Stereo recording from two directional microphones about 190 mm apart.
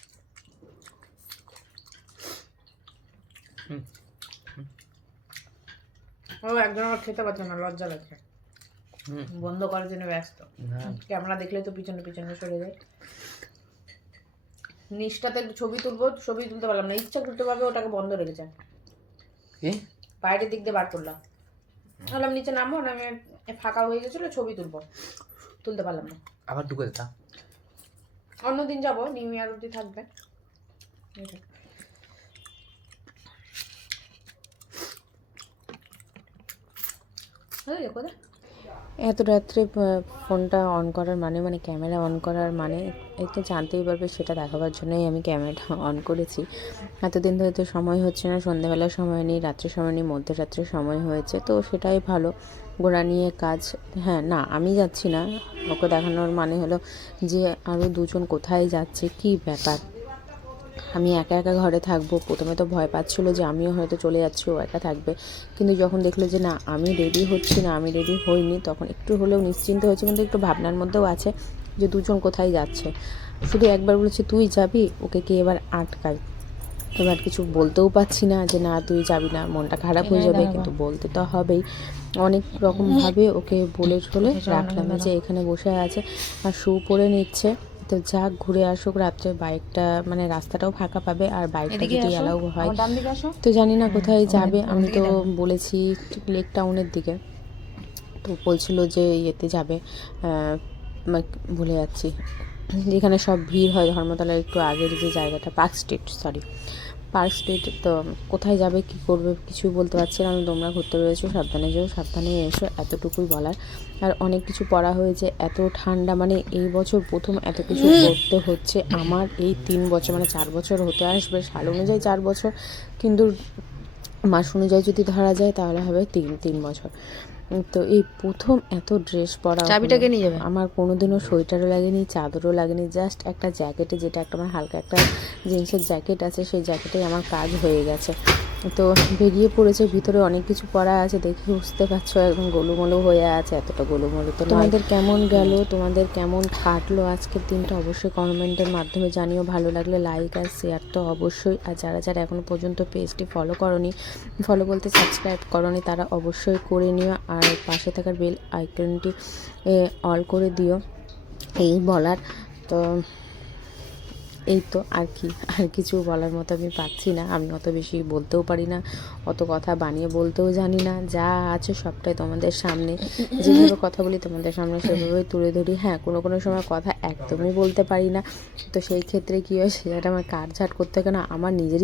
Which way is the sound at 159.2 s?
15° left (ahead or behind).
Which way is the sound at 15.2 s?
15° left (ahead or behind).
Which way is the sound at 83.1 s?
25° left (ahead or behind).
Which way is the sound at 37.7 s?
20° left (ahead or behind).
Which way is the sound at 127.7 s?
25° left (ahead or behind).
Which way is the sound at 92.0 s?
25° left (ahead or behind).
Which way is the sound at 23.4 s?
25° left (ahead or behind).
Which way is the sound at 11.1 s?
30° left (ahead or behind).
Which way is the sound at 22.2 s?
20° left (ahead or behind).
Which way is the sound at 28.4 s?
20° left (ahead or behind).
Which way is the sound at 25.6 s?
20° left (ahead or behind).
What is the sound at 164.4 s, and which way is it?
A woman's voice, 25° left (ahead or behind).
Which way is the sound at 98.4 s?
20° left (ahead or behind).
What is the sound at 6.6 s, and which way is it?
Speech, 30° left (ahead or behind).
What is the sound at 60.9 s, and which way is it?
Speech, 25° left (ahead or behind).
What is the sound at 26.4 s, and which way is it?
Speech, 25° right (ahead or behind).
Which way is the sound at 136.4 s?
20° left (ahead or behind).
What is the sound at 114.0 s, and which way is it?
Speech, 25° left (ahead or behind).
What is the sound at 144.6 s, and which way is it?
Speech, 25° left (ahead or behind).